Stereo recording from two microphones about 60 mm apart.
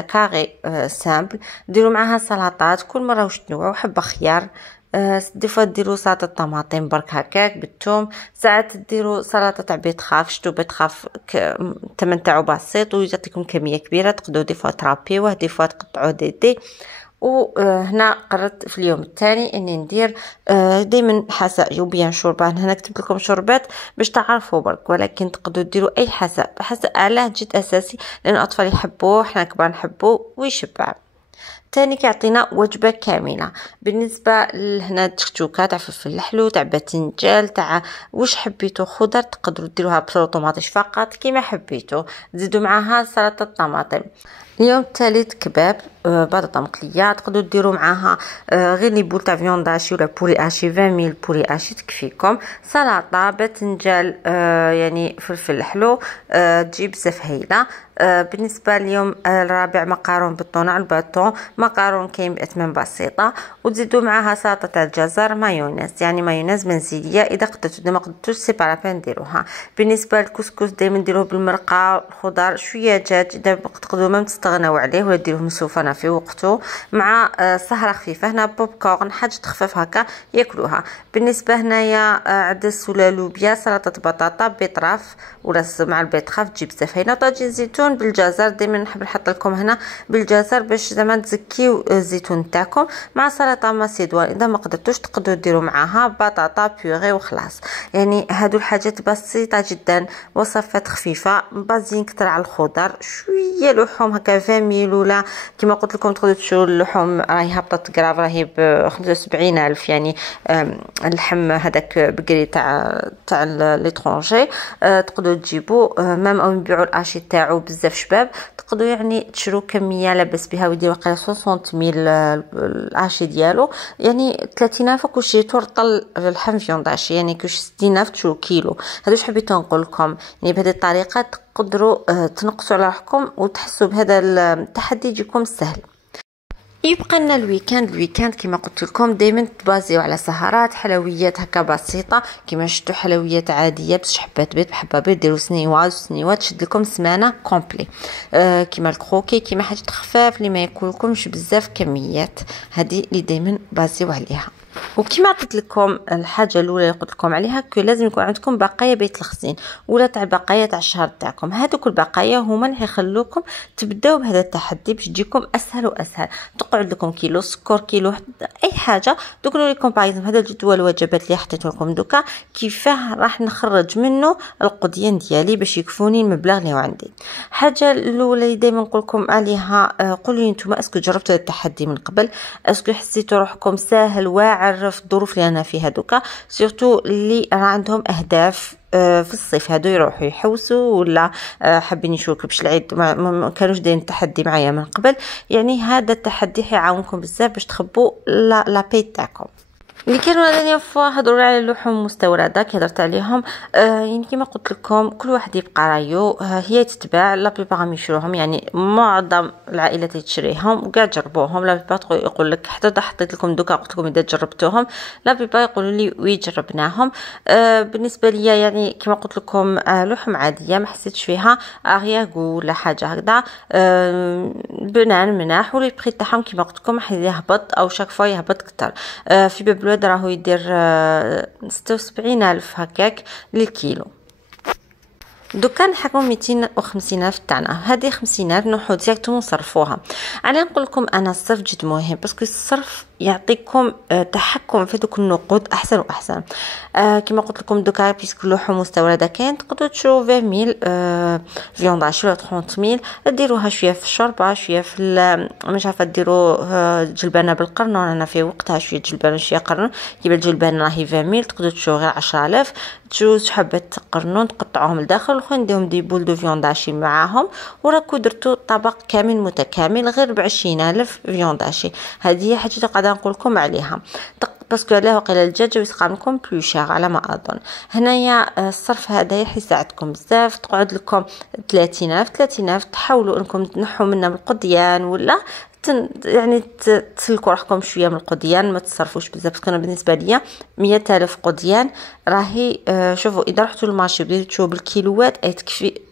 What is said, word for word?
كاري آه سامبل. ديروا معها سلطات، كل مره واش تنوعوا، حبه خيار، آه دي فوا ديروا سلطه طماطم برك هكاك بالثوم، ساعات ديروا سلطه تاع بيتخاف، شتو بيتخاف الثمن تاعو بسيط ويجات لكم كميه كبيره، تقدروا دي فوا ترابيوه، دي فوا تقطعوا دي دي. وهنا قررت في اليوم الثاني اني ندير دائما حساء وبيان شوربه. هنا كتبت لكم شوربات باش تعرفوا برك، ولكن تقدروا ديروا اي حساء. حساء علاه جد اساسي لان الاطفال يحبوه، حنا كبار نحبوه ويشبع. تاني كيعطينا وجبه كامله. بالنسبه لهنا التكتوكه تاع فلفل الحلو، تاع باذنجان، تاع واش حبيتو خضر تقدروا ديروها بصل وطماطيش فقط كيما حبيتو، تزيدوا معاها سلطه الطماطم. اليوم الثالث كباب آه بطاطا مقليه، تقدروا ديروا معاها آه غير لي بول تاع فيوند اشي ولا بوري اشي، عشرين ميل بوري اشي تكفيكم. سلطه باذنجان آه يعني فلفل حلو آه تجيب بزاف هايله. آه بالنسبه اليوم آه الرابع مقارون بالطون على الباطون، مقارون كاين باثمان بسيطه، وتزيدوا معاها سلطه تاع الجزر، مايونيز يعني مايونيز منزليه، اذا قدرتوا ما قدرتوش سي با لابين ديروها. بالنسبه للكسكس دائما ديروه بالمرقه، الخضر شويه دجاج اذا تقدروا ما تستغناو عليه، ولا ديروه مسوفنا في وقته مع آه سهره خفيفه. هنا بوب كورن حاجه تخفف هكا ياكلوها. بالنسبه هنايا آه عدس ولا لوبيا، سلطه بطاطا بيطراف ولا مع البيتخاف تجيب بزاف هايله. طاجين زيتون بالجزر، دائما نحب نحط لكم هنا بالجزر باش زعما تزكيو الزيتون تاعكم، مع سلطه ماسيدوان. اذا ما قدرتوش تقدروا ديروا معاها بطاطا بيوري وخلاص. يعني هادو الحاجات بسيطه جدا، وصفات خفيفه، بازين كتر على الخضر، شويه لحوم هكا عشرين ميل، ولا كما قلت لكم تقدروا تشوفوا اللحوم راهي هبطت كراف، راهي ب خمسة وسبعين ألف، يعني اللحم هذاك بقري تاع تاع ليترونجي تقدروا تجيبوا مام او نبيعوا الاشي تاعو بزاف شباب، تقدروا يعني تشرو كميه لاباس بها ويدير واقيلا ستين ميل الاشي ديالو، يعني ثلاثين ألف كل شيء تورطل اللحم فيوند اشي، يعني كوش ستين ألف تشرو كيلو. هذا واش حبيت نقول لكم، يعني بهذه الطريقه تقدروا تنقصوا على روحكم وتحسوا بهذا التحدي يجيكم سهل. يبقى لنا الويكاند. الويكاند كما قلت لكم دائما تبازيو على سهرات، حلويات هكا بسيطه كما شفتوا، حلويات عاديه بس حبات بيض بحبه بيض، ديروا سنيوات سنيوات تشد لكم سمانه كومبلي آه كما الكروكي، كما حاجه خفاف اللي ما ياكلكمش بزاف كميات، هذه اللي دائما بازيو عليها. وكما عطيت لكم الحاجه الاولى اللي قلت لكم عليها، كو لازم يكون عندكم بقايا بيت الخزين ولا تاع بقايا تاع الشهر تاعكم. هذوك البقايا هما اللي حيخلوكم تبداو بهذا التحدي باش تجيكم اسهل واسهل. تقعد لكم كيلو سكر، كيلو اي حاجه. دوك نوريكم بايزم هذا الجدول الوجبات اللي حطيت لكم دوكا كيفاه راح نخرج منه القضيان ديالي باش يكفوني المبلغ اللي عندي. حاجه الاولى اللي دائما نقول لكم عليها، قولوا لي نتوما اسكو جربتوا التحدي من قبل، اسكو حسيتوا روحكم ساهل واعر في الظروف اللي انا فيها دوكا، سورتو اللي راه عندهم اهداف في الصيف هادو يروحوا يحوسوا ولا حابين يشوفوا باش العيد ما كانوش دايرين التحدي معايا من قبل. يعني هذا التحدي حيعاونكم بزاف باش تخبوا لا بي تاعكم. اللي كانوا هذاني هضروا على اللحوم المستورده كي هضرت عليهم، آه يعني كما قلت لكم كل واحد يبقى رايو، آه هي تتباع لا بيبار يشروهم، يعني معظم العائلات تشريهم وكاع جربوهم. لا بيبار يقول لك حتى حطيت لكم دوكا قلت لكم اذا جربتوهم، لا بيبار يقولوا لي وي جربناهم. آه بالنسبه ليا يعني كما قلت لكم آه لحوم عاديه ما حسيتش فيها اغياغ ولا حاجه هكذا، آه بنان مناح، ولي بري تاعهم كما قلت لكم يهبط او شاك فوا يهبط اكثر. آه في باب راهو يدير ستة وسبعين ألف هكاك للكيلو. دوكا نحكموا مئتين وخمسين ألف تاعنا، هذه خمسين ألف نروحو ديريكتومون نصرفوها. انا نقول لكم انا الصرف جد مهم، باسكو الصرف يعطيكم تحكم في دوك النقود احسن واحسن. آه كما قلت لكم دوكا بيسكو اللحوم مستورده كاين، تقدروا تشرو عشرين ميل آه فيوند عشرة ولا ثلاثين ميل، ديروها شويه في الشوربه، شويه في مش عارفه ديروا آه جلبانه بالقرن، انا في وقتها شويه جلبانه شويه قرن، كيما الجلبانه راهي عشرين ميل تقدروا تشرو غير عشرة آلاف، جوج حبات قرنون تقطعوهم لداخل، وخا نديهم دي بول دو فيوند عشي معاهم، وراكو درتو طبق كامل متكامل غير بعشرين ألف فيوند عشي. هذه حاجه قاعده نقول لكم عليها، باسكو علاه وقيلا الدجاج يسقى لكم بلو شير على ما اظن. هنايا الصرف هذا يساعدكم بزاف، تقعد لكم ثلاثين ألف ثلاثين ألف، تحاولوا انكم تنحوا منها من القضيان ولا تن يعني تسلكوا روحكم شويه من القضيان، ما تصرفوش بزاف. باسكو انا بالنسبه ليا مية ألف قضيان راهي آه شوفوا اذا رحتوا للمارشي بديتو تشوفوا بالكيلوات اي تكفي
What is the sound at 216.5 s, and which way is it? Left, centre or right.
Speech, left.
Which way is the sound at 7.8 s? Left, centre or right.
Left.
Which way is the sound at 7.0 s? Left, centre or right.
Left.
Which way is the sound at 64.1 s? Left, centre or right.
Left.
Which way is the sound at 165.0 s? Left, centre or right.
Left.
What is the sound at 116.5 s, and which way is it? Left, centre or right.
A woman's voice, centre.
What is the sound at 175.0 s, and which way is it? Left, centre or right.
Speech, left.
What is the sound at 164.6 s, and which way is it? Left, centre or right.
Speech, left.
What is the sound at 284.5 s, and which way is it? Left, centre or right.
Speech, left.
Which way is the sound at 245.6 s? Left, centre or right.
Left.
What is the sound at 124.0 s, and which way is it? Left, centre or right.
Speech, left.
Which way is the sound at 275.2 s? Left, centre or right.
Left.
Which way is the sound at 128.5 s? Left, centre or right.
Left.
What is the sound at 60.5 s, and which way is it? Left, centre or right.
A woman's voice, left.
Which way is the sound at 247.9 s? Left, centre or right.
Left.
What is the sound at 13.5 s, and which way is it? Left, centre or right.
Speech, left.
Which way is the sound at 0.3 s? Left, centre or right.
Left.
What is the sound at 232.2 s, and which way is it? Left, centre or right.
Speech, left.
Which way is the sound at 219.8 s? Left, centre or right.
Left.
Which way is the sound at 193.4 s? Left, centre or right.
Left.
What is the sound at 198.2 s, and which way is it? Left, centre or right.
A woman's voice, left.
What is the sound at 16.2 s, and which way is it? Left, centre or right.
A woman's voice, left.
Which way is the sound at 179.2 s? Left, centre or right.
Left.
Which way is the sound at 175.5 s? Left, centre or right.
Left.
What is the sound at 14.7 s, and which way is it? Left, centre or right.
Speech, left.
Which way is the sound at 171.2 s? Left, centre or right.
Left.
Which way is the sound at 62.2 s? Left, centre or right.
Left.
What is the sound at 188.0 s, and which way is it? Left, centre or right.
Speech, left.